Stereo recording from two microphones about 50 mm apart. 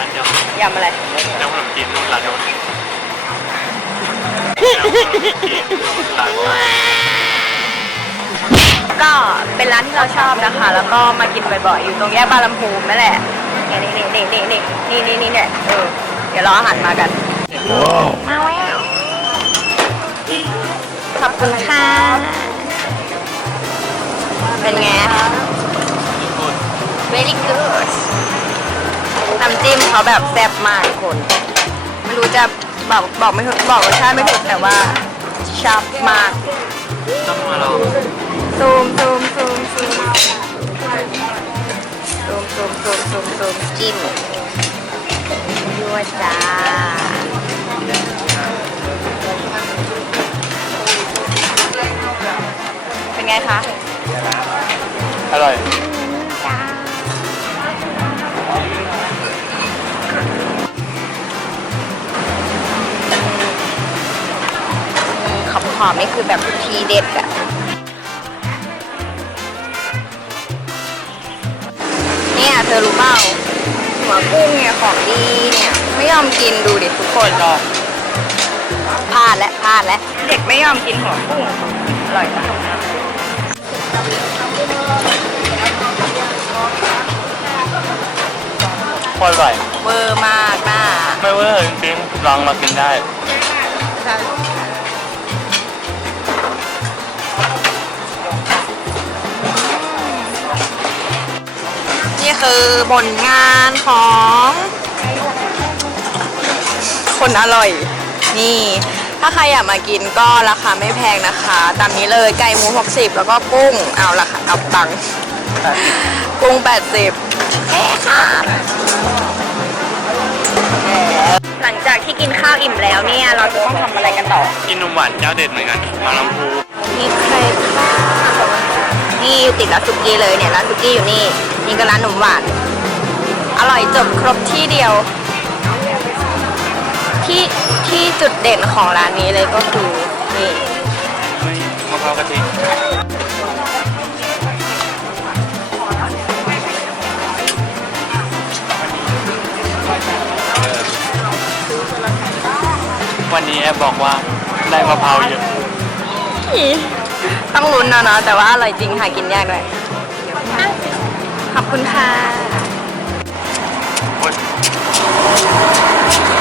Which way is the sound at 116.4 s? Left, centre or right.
Centre.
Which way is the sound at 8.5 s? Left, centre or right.
Centre.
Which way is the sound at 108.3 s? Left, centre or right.
Centre.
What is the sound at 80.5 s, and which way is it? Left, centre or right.
Speech, centre.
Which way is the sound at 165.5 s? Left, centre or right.
Right.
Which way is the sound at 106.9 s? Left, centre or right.
Centre.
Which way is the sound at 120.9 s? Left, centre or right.
Centre.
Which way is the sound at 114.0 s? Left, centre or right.
Centre.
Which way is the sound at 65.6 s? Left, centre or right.
Centre.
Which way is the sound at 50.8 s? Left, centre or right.
Centre.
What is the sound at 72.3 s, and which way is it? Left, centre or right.
Speech, centre.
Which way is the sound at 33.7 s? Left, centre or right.
Centre.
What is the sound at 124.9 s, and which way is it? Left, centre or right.
Speech, centre.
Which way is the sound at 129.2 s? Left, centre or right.
Centre.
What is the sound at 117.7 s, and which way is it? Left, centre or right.
Music, centre.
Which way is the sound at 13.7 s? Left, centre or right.
Right.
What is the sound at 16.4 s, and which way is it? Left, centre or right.
Speech, centre.